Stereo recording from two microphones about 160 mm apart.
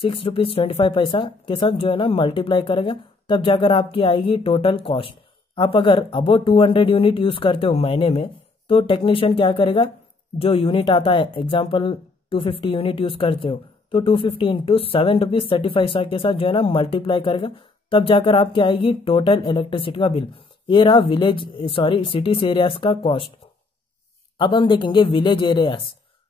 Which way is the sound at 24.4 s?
30° left (ahead or behind).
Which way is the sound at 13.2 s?
35° left (ahead or behind).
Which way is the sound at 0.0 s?
35° left (ahead or behind).